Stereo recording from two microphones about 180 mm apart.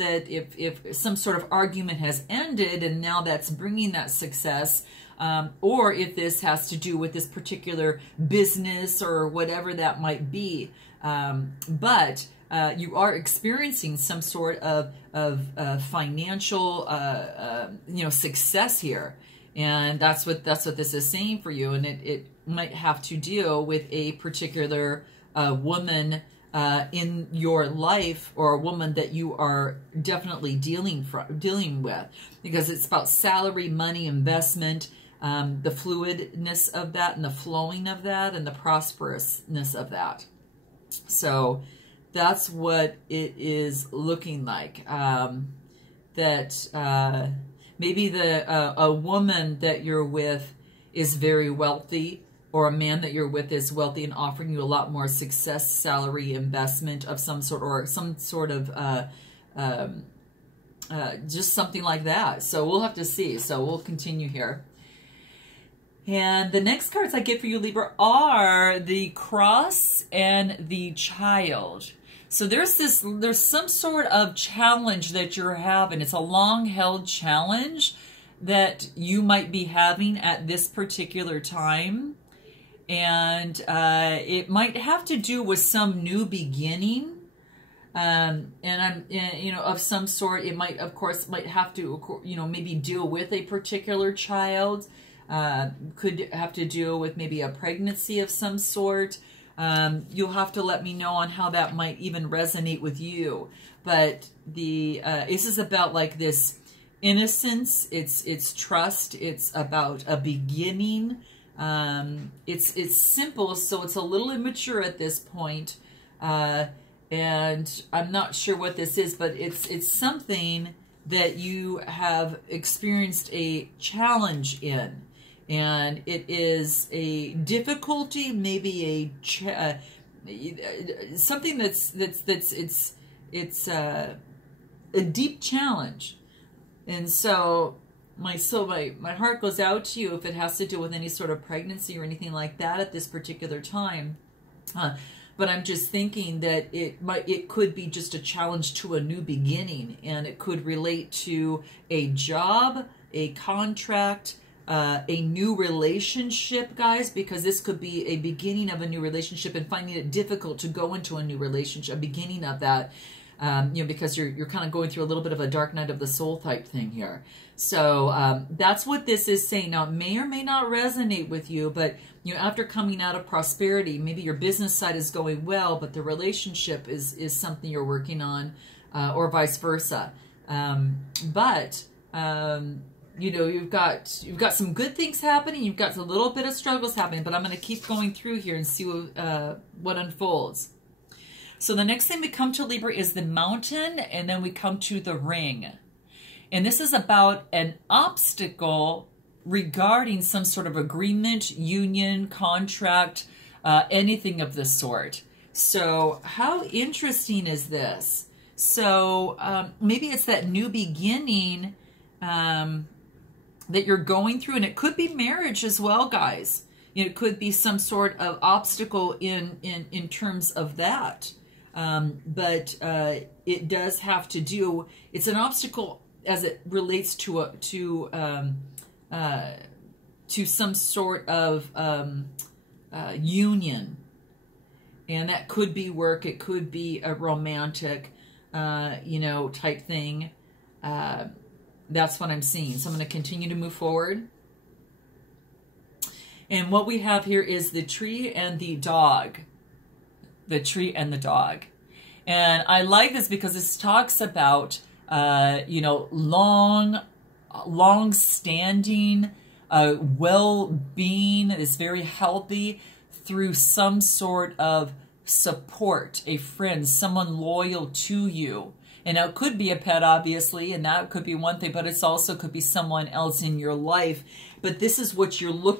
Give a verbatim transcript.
that if, if some sort of argument has ended and now that's bringing that success, um, or if this has to do with this particular business or whatever that might be. Um, but uh, you are experiencing some sort of, of uh, financial, uh, uh, you know, success here. And that's what, that's what this is saying for you. And it, it might have to deal with a particular uh, woman uh, in your life, or a woman that you are definitely dealing from, dealing with, because it's about salary, money, investment, um, the fluidness of that and the flowing of that and the prosperousness of that. So that's what it is looking like. Um, that uh, maybe the uh, a woman that you're with is very wealthy, or a man that you're with is wealthy and offering you a lot more success, salary, investment of some sort, or some sort of uh, um, uh, just something like that. So we'll have to see. So we'll continue here. And the next cards I get for you, Libra, are the Cross and the Child. So there's this, there's some sort of challenge that you're having. It's a long-held challenge that you might be having at this particular time. And uh, it might have to do with some new beginning. Um, and I'm, you know, of some sort. It might, of course, might have to, you know, maybe deal with a particular child. Uh, could have to deal with maybe a pregnancy of some sort. Um, you'll have to let me know on how that might even resonate with you. But the uh, this is about like this innocence. It's it's trust. It's about a beginning. Um, it's it's simple, so it's a little immature at this point. Uh, and I'm not sure what this is, but it's it's something that you have experienced a challenge in. And it is a difficulty, maybe a ch uh, something that's that's that's it's it's uh, a deep challenge. And so my soul, my my heart goes out to you if it has to do with any sort of pregnancy or anything like that at this particular time. Uh, but I'm just thinking that it might it could be just a challenge to a new beginning, and it could relate to a job, a contract. Uh, a new relationship, guys, because this could be a beginning of a new relationship and finding it difficult to go into a new relationship, a beginning of that, um, you know, because you're, you're kind of going through a little bit of a dark night of the soul type thing here. So um, that's what this is saying. Now, it may or may not resonate with you, but, you know, after coming out of prosperity, maybe your business side is going well, but the relationship is, is something you're working on, uh, or vice versa. Um, but... Um, you know, you've got you've got some good things happening. You've got a little bit of struggles happening, but I'm going to keep going through here and see what, uh, what unfolds. So the next thing we come to, Libra, is the Mountain, and then we come to the Ring. And this is about an obstacle regarding some sort of agreement, union, contract, uh, anything of the sort. So how interesting is this? So um, maybe it's that new beginning um, that you're going through, and it could be marriage as well, guys. You know, it could be some sort of obstacle in in in terms of that, um, but uh, it does have to do. It's an obstacle as it relates to a to um, uh, to some sort of um, uh, union, and that could be work. It could be a romantic, uh, you know, type thing. Uh, That's what I'm seeing. So I'm going to continue to move forward. And what we have here is the tree and the dog. The tree and the dog. And I like this because this talks about, uh, you know, long, long-standing, uh, well-being that is very healthy through some sort of support, a friend, someone loyal to you. And now it could be a pet, obviously, and that could be one thing, but it's also could be someone else in your life. But this is what you're looking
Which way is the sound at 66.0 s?
25° left (ahead or behind).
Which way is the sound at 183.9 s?
25° left (ahead or behind).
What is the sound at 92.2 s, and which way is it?
Speech, 30° left (ahead or behind).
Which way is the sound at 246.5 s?
30° left (ahead or behind).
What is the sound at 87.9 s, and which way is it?
Speech, 30° left (ahead or behind).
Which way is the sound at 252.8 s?
35° left (ahead or behind).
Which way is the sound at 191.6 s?
35° left (ahead or behind).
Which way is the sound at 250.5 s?
35° left (ahead or behind).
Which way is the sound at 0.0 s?
30° left (ahead or behind).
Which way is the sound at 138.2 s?
25° left (ahead or behind).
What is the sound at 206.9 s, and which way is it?
Speech, 35° left (ahead or behind).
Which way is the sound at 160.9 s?
25° left (ahead or behind).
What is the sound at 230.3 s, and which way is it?
Speech, 35° left (ahead or behind).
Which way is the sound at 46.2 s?
30° left (ahead or behind).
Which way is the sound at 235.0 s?
35° left (ahead or behind).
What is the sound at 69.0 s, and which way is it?
A woman's voice, 40° left (ahead or behind).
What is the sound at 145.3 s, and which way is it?
Speech, 30° left (ahead or behind).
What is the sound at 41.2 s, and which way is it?
Speech, 25° left (ahead or behind).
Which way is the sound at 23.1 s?
35° left (ahead or behind).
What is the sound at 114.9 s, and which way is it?
A woman's voice, 30° left (ahead or behind).